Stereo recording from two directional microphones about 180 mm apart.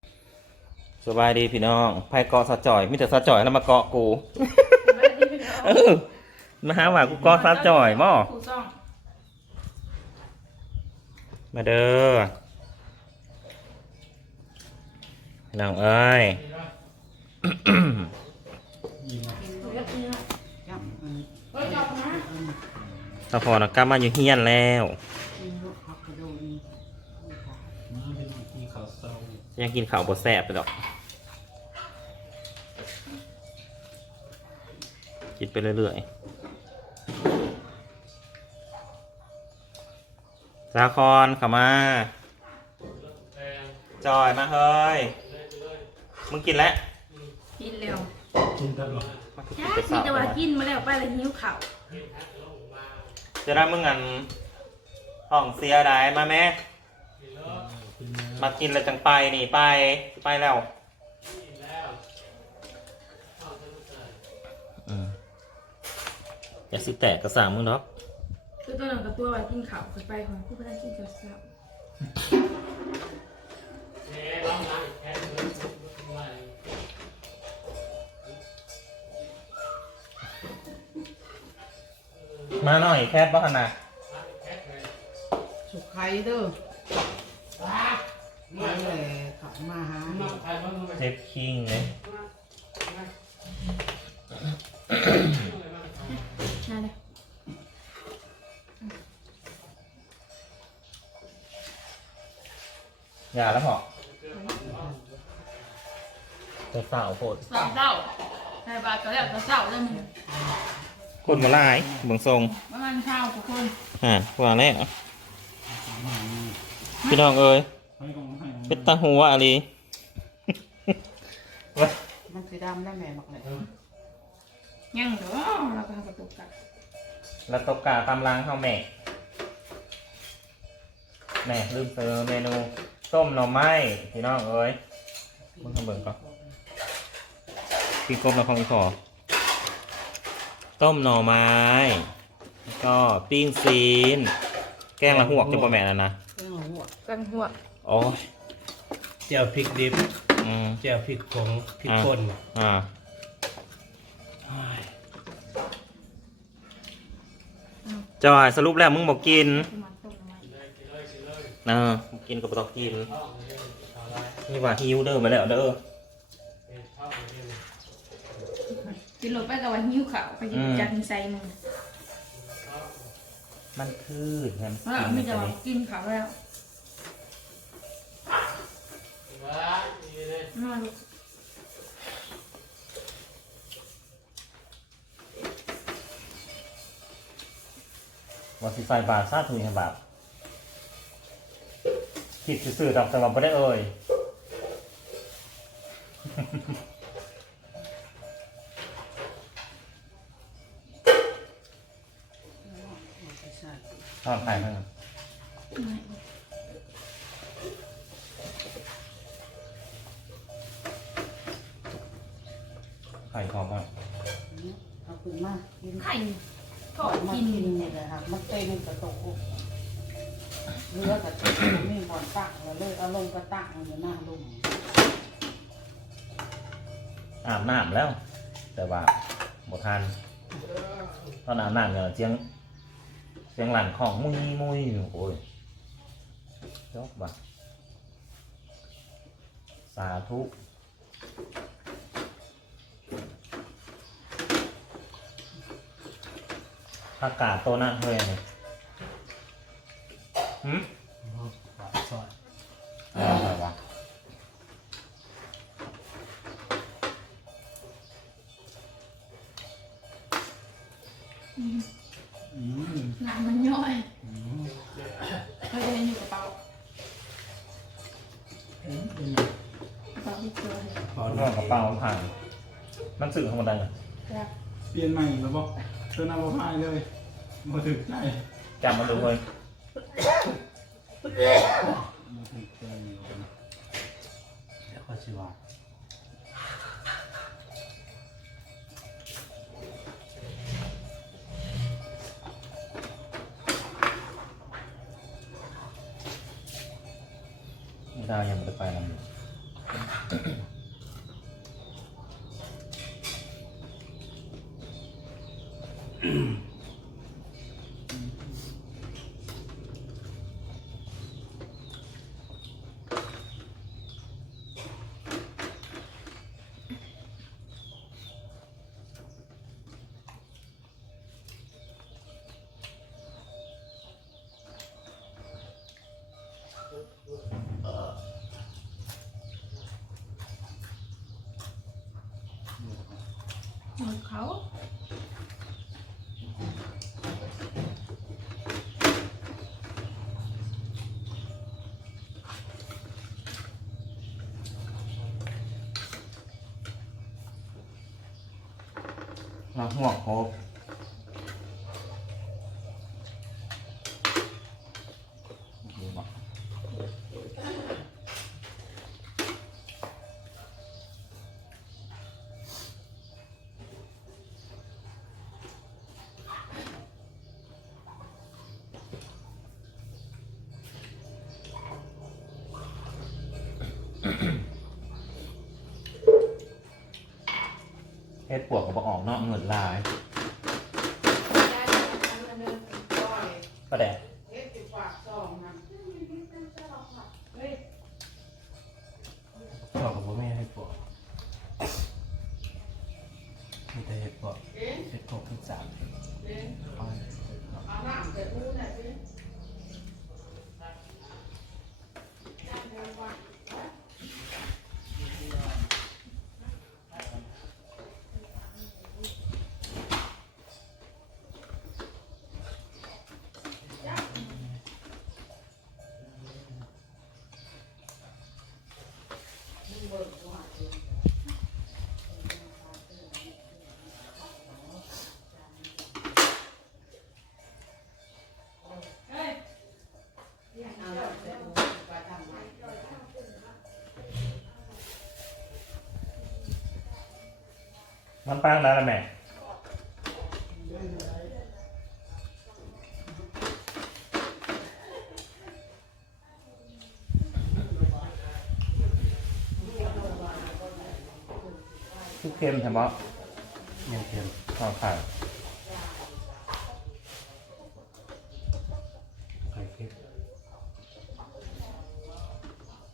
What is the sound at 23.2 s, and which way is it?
Speech, centre (ahead or behind).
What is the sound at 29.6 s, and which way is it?
Speech, 10° right (ahead or behind).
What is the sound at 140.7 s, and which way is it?
Speech, 35° left (ahead or behind).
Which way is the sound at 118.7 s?
30° left (ahead or behind).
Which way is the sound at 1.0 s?
10° left (ahead or behind).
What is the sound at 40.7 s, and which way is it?
Speech, 10° right (ahead or behind).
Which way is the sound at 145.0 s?
40° left (ahead or behind).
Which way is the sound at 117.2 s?
30° left (ahead or behind).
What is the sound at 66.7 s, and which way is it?
Speech, 25° left (ahead or behind).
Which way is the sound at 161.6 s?
Centre (ahead or behind).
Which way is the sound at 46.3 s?
Centre (ahead or behind).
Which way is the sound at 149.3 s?
50° right (ahead or behind).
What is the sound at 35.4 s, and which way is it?
Speech, 5° right (ahead or behind).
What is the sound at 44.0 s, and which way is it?
Speech, centre (ahead or behind).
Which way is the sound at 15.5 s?
5° right (ahead or behind).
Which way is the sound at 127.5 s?
15° left (ahead or behind).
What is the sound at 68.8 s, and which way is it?
A man's voice, centre (ahead or behind).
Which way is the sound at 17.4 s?
15° right (ahead or behind).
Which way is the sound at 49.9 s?
Centre (ahead or behind).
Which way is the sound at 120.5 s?
35° left (ahead or behind).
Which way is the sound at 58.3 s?
10° right (ahead or behind).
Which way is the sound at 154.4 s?
40° left (ahead or behind).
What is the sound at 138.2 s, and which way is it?
Speech, 45° left (ahead or behind).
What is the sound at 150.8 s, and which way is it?
Speech, 50° right (ahead or behind).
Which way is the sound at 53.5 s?
5° right (ahead or behind).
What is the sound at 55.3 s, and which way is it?
A man's voice, 5° right (ahead or behind).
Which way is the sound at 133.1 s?
15° left (ahead or behind).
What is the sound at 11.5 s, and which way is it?
Speech, centre (ahead or behind).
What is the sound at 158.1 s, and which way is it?
A man's voice, 5° left (ahead or behind).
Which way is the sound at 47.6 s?
Centre (ahead or behind).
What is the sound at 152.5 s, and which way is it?
Speech, 35° left (ahead or behind).